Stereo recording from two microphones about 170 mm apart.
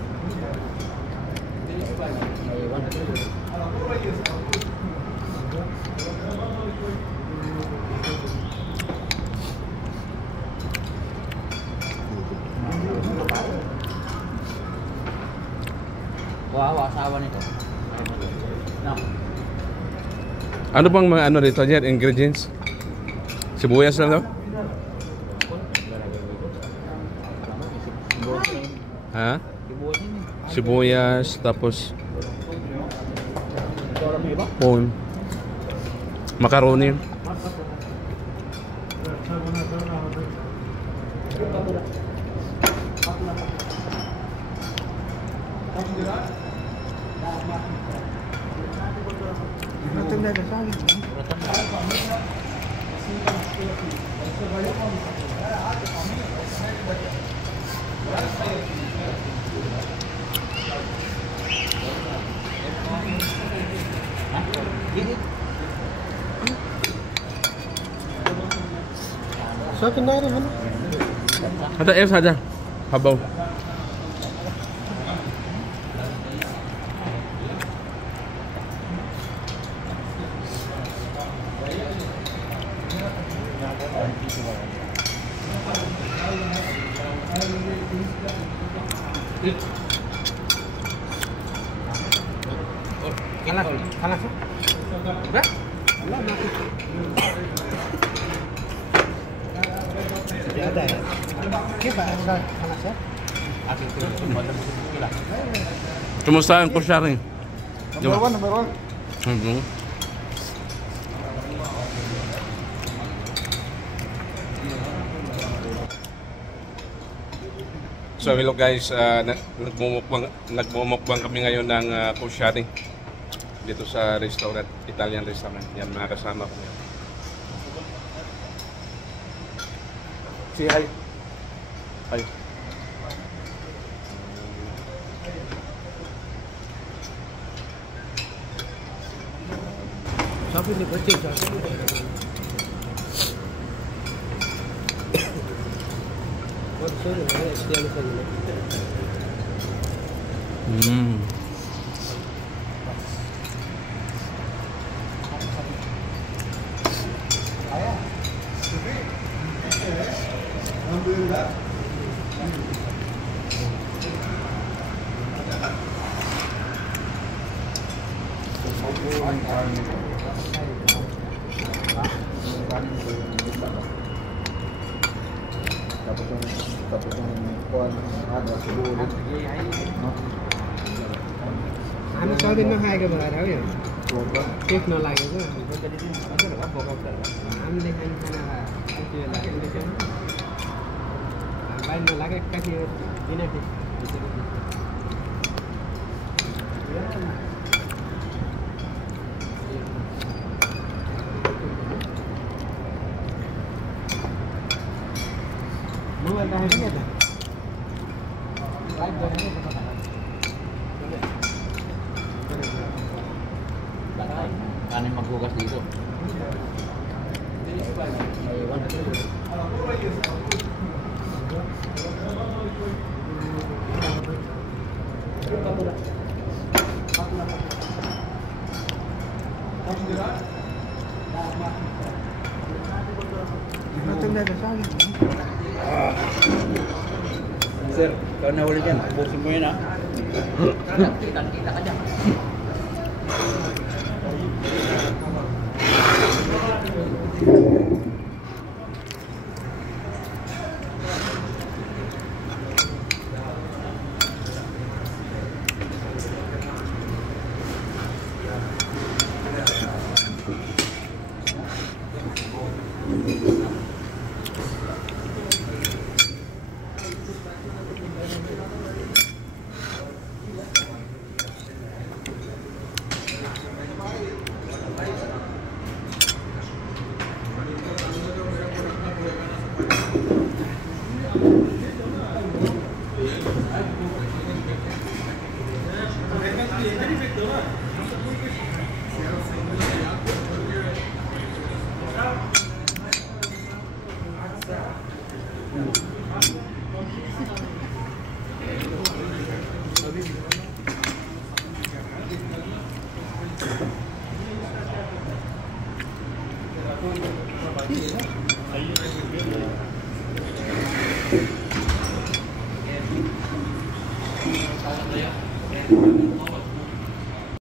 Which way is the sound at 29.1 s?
5° left (ahead or behind).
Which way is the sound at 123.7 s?
5° left (ahead or behind).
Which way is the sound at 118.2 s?
Centre (ahead or behind).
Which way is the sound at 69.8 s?
30° left (ahead or behind).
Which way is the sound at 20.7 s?
5° left (ahead or behind).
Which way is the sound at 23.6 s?
Centre (ahead or behind).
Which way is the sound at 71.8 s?
10° left (ahead or behind).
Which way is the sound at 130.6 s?
15° left (ahead or behind).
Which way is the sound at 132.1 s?
10° left (ahead or behind).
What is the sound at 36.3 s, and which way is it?
Speech, 10° left (ahead or behind).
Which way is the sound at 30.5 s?
5° left (ahead or behind).